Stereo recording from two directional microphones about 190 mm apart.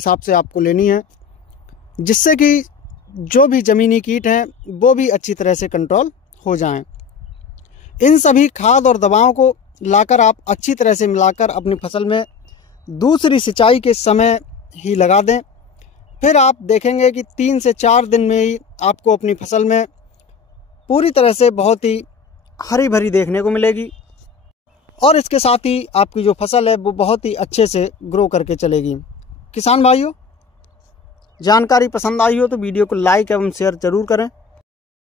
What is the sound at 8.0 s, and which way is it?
Speech, 40° left (ahead or behind).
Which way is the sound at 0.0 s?
45° left (ahead or behind).